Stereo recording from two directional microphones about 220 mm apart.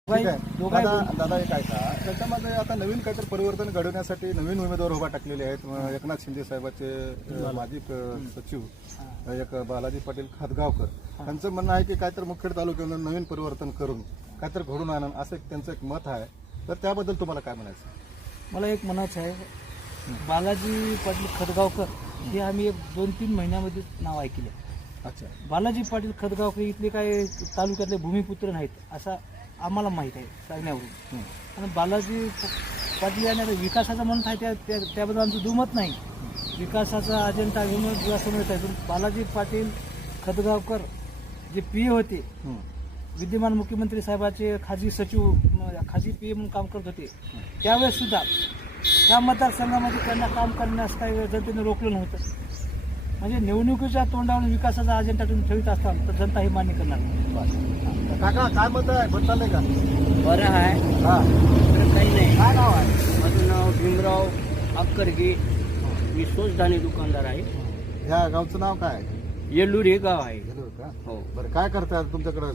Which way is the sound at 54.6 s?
5° left (ahead or behind).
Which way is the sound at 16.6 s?
10° right (ahead or behind).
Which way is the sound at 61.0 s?
15° right (ahead or behind).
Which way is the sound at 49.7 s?
45° left (ahead or behind).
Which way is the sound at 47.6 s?
10° left (ahead or behind).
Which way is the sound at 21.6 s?
10° left (ahead or behind).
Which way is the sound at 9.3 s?
10° right (ahead or behind).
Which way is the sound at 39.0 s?
10° left (ahead or behind).